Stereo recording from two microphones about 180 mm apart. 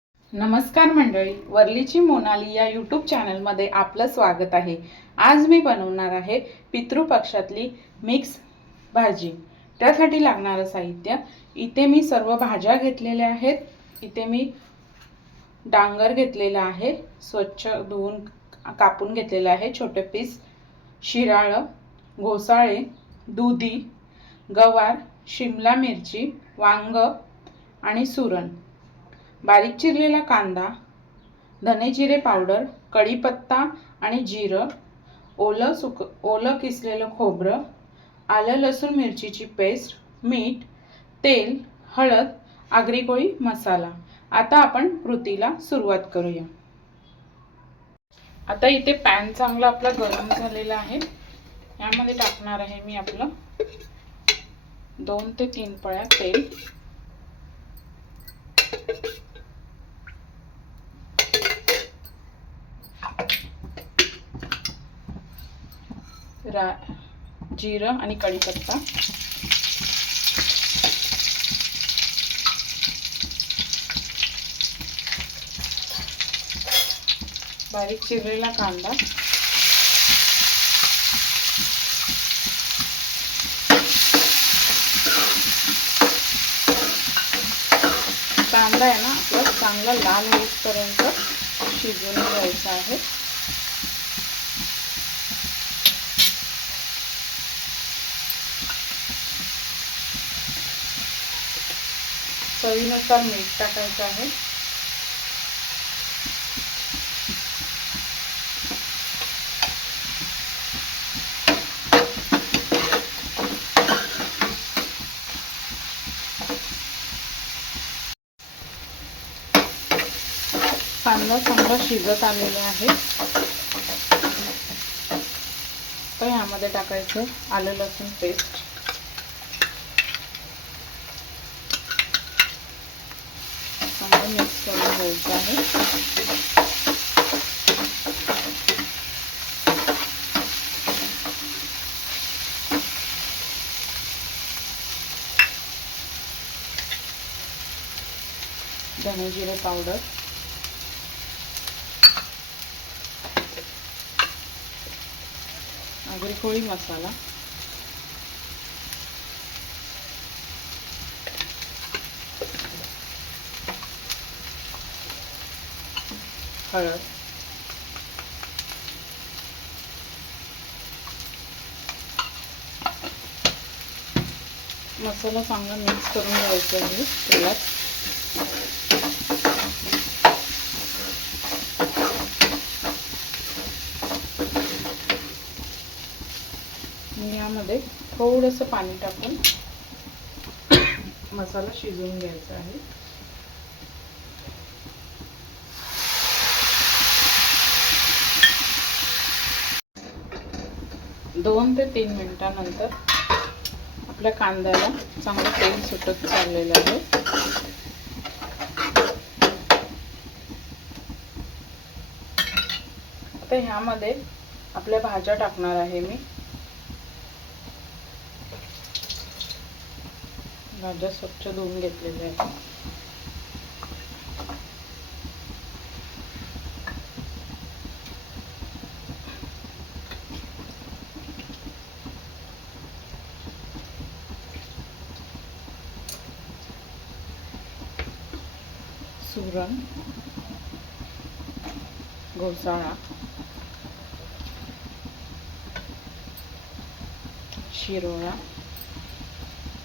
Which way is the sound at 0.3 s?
30° left (ahead or behind).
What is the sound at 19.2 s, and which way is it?
A woman's voice, 25° left (ahead or behind).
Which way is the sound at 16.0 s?
25° left (ahead or behind).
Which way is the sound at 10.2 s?
25° left (ahead or behind).